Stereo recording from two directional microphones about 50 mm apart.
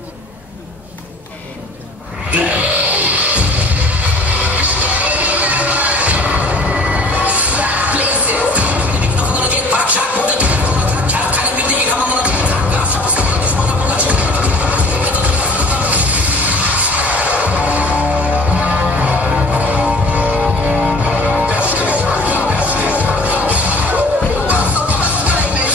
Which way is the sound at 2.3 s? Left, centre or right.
Right.